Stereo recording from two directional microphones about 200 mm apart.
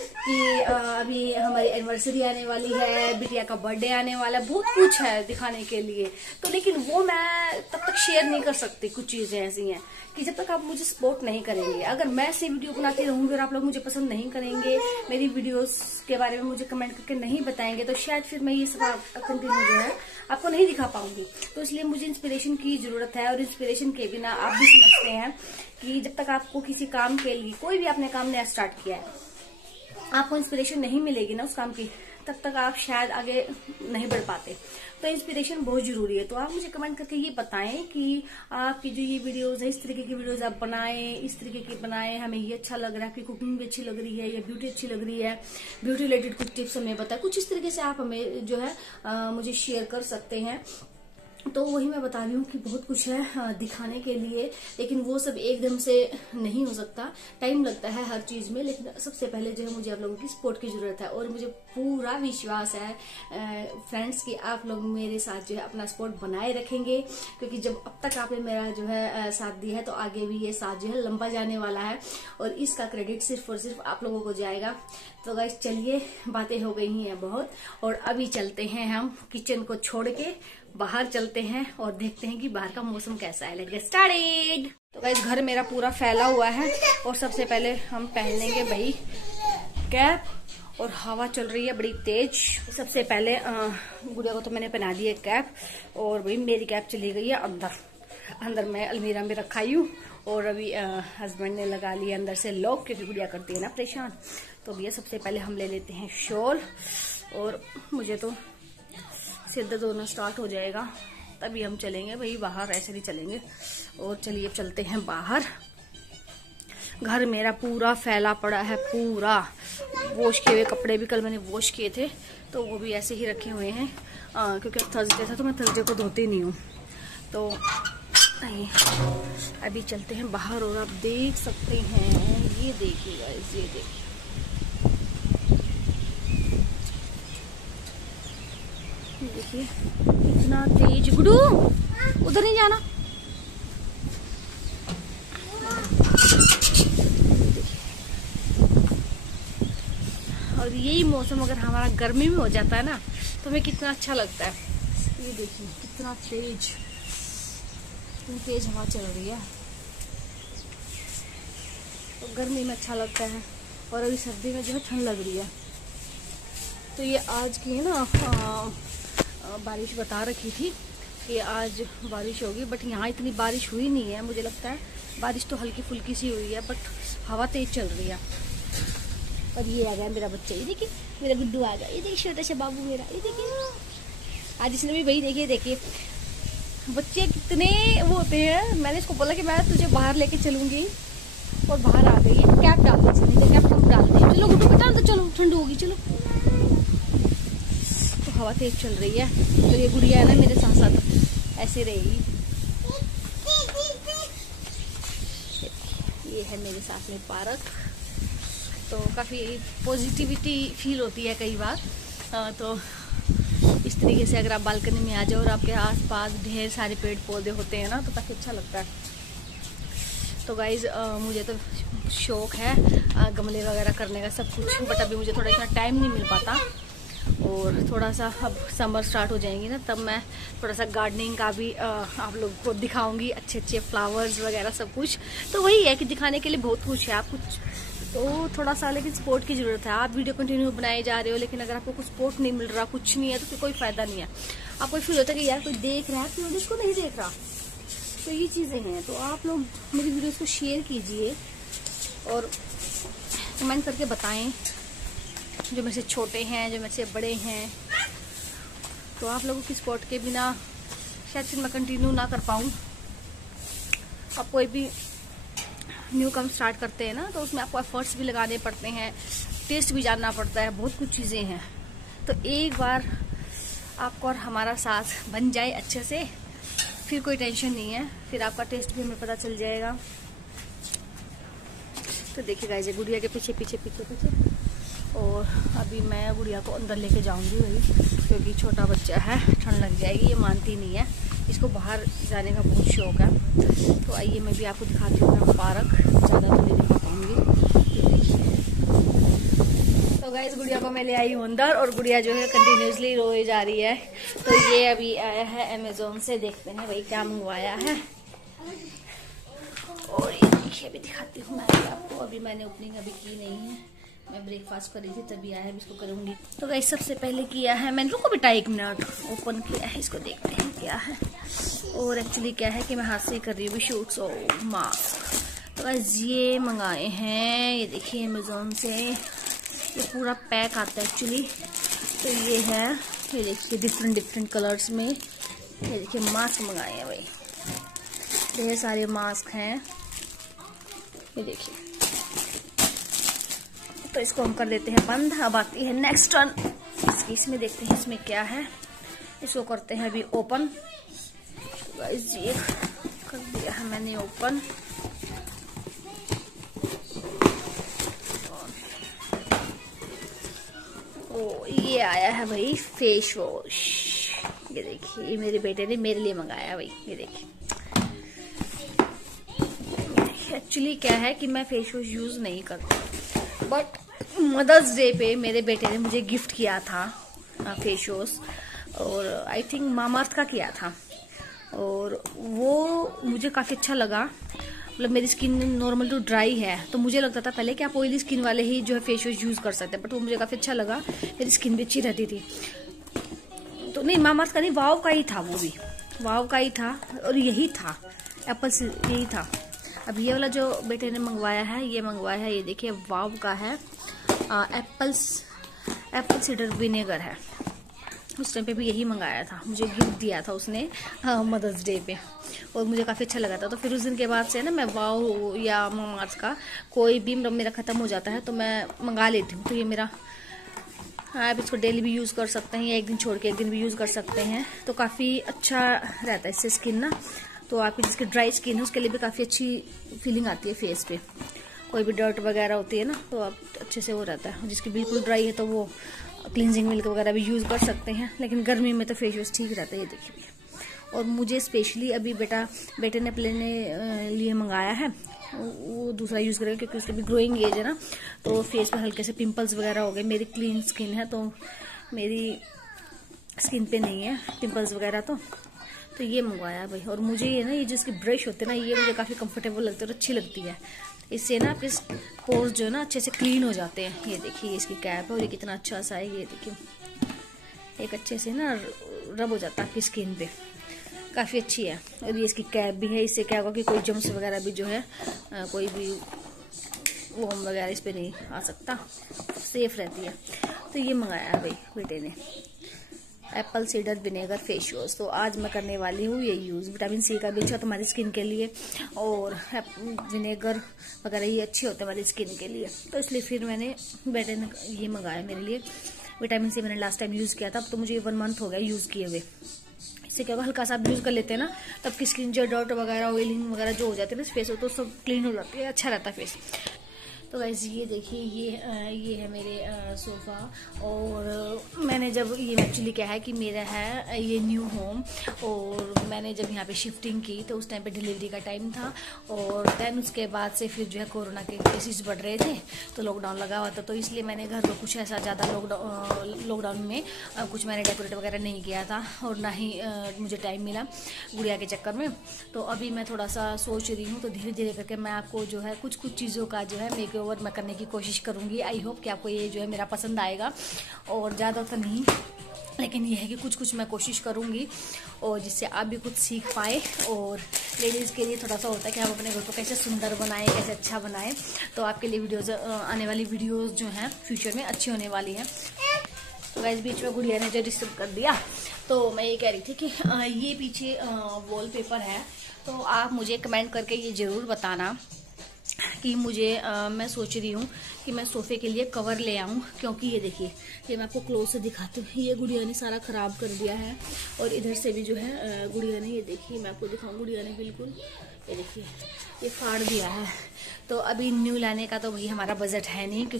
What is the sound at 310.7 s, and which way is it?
Speech, centre (ahead or behind).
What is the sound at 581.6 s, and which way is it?
A woman's voice, 5° right (ahead or behind).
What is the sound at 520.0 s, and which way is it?
Speech, 5° left (ahead or behind).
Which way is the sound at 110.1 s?
15° left (ahead or behind).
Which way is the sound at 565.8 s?
10° left (ahead or behind).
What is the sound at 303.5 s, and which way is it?
A woman's voice, centre (ahead or behind).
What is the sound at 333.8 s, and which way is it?
Speech, 15° left (ahead or behind).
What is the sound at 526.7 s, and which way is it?
Speech, 5° right (ahead or behind).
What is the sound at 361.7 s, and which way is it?
A woman's voice, 5° left (ahead or behind).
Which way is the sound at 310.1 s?
5° right (ahead or behind).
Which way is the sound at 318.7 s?
10° left (ahead or behind).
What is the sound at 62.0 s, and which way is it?
Speech, 5° left (ahead or behind).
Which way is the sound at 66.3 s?
5° left (ahead or behind).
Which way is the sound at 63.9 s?
5° left (ahead or behind).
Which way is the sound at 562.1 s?
25° right (ahead or behind).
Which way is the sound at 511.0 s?
35° right (ahead or behind).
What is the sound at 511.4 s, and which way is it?
Speech, 10° right (ahead or behind).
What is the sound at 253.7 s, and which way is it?
Speech, 5° left (ahead or behind).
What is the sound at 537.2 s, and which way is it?
Speech, centre (ahead or behind).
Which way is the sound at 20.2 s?
10° left (ahead or behind).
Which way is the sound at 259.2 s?
5° left (ahead or behind).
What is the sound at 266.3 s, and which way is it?
Speech, 5° left (ahead or behind).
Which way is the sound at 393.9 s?
5° left (ahead or behind).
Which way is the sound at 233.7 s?
Centre (ahead or behind).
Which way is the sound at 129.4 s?
10° left (ahead or behind).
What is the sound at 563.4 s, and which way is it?
A woman's voice, centre (ahead or behind).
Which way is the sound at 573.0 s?
50° right (ahead or behind).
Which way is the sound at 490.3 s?
15° left (ahead or behind).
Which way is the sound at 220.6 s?
5° right (ahead or behind).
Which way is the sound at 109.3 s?
10° left (ahead or behind).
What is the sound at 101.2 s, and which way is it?
A woman's voice, 10° left (ahead or behind).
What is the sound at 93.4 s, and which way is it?
A woman's voice, 5° left (ahead or behind).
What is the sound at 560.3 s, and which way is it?
Speech, 30° right (ahead or behind).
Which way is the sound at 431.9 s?
5° left (ahead or behind).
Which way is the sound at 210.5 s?
Centre (ahead or behind).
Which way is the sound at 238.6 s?
10° left (ahead or behind).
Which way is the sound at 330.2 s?
10° left (ahead or behind).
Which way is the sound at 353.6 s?
10° left (ahead or behind).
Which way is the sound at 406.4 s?
10° left (ahead or behind).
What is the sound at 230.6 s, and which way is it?
Speech, 5° left (ahead or behind).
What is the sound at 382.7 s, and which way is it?
Speech, 10° left (ahead or behind).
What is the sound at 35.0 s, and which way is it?
A woman's voice, 10° left (ahead or behind).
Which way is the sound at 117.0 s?
5° left (ahead or behind).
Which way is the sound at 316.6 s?
Centre (ahead or behind).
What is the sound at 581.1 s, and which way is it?
A woman's voice, 20° right (ahead or behind).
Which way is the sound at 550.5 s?
5° left (ahead or behind).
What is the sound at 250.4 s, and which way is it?
Speech, centre (ahead or behind).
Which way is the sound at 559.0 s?
25° right (ahead or behind).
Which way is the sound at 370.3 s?
10° left (ahead or behind).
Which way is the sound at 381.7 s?
5° right (ahead or behind).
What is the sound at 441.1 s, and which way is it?
A woman's voice, 15° left (ahead or behind).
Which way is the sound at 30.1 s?
10° left (ahead or behind).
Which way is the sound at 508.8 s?
35° right (ahead or behind).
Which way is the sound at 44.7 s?
10° left (ahead or behind).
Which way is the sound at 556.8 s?
Centre (ahead or behind).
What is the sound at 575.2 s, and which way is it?
A woman's voice, 55° right (ahead or behind).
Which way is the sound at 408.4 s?
Centre (ahead or behind).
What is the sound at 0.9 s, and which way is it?
A woman's voice, 10° left (ahead or behind).